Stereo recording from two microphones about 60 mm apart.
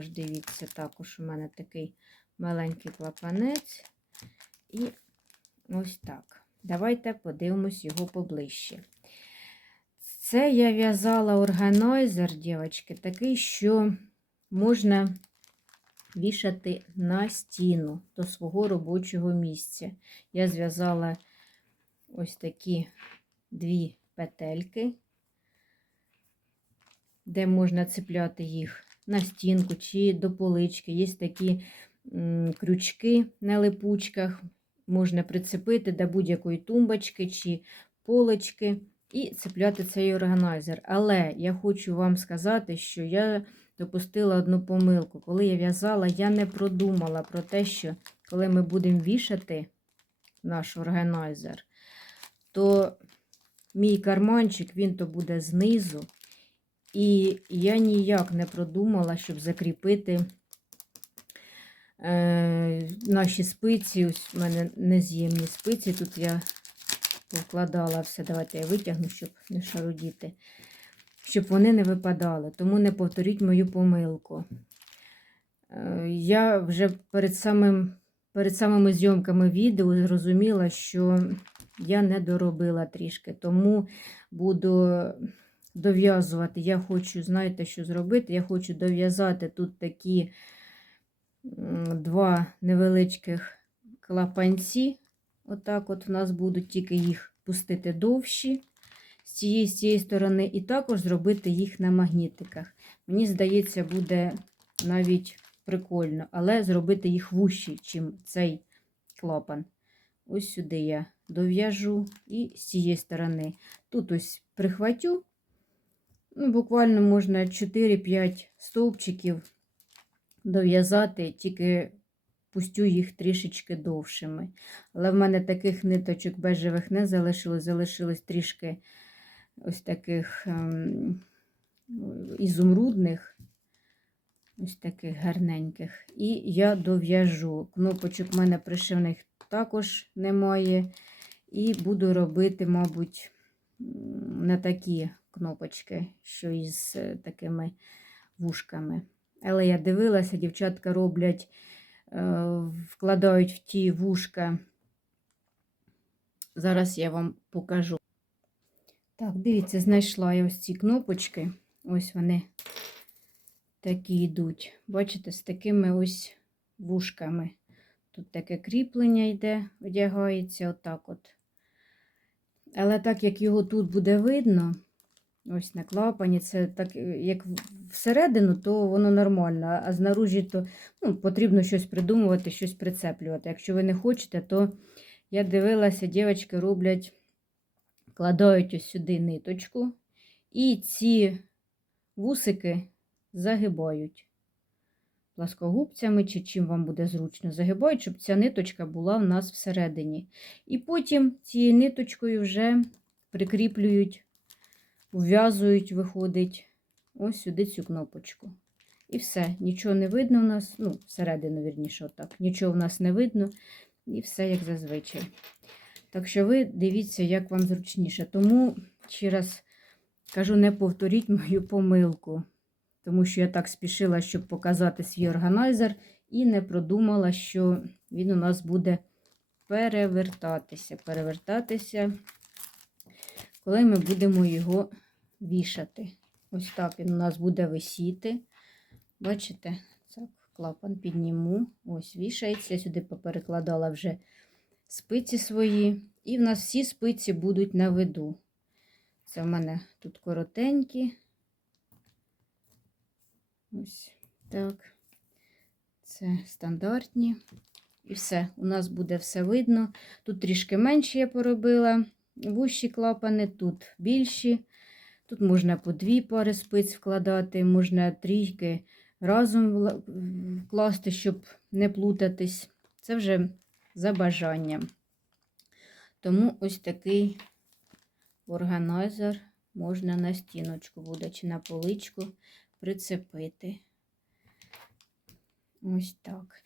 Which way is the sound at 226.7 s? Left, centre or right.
Left.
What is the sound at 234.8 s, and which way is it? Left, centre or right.
Speech, centre.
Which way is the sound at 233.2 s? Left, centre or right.
Left.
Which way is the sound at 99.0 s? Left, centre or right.
Left.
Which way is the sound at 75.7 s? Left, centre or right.
Left.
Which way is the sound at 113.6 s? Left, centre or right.
Left.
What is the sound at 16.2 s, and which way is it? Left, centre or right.
Speech, left.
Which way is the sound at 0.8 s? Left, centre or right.
Left.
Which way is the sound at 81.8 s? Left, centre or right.
Left.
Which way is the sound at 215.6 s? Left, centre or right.
Left.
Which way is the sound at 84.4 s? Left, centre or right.
Left.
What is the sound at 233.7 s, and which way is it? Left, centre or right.
Speech, left.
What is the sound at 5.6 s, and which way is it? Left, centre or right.
Speech, left.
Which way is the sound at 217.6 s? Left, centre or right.
Left.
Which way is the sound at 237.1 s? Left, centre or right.
Centre.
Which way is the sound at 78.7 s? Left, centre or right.
Left.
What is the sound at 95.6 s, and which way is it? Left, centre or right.
Speech, left.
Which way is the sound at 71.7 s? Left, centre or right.
Left.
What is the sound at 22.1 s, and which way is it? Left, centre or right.
Speech, left.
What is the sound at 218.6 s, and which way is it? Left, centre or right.
Speech, left.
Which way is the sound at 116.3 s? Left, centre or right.
Left.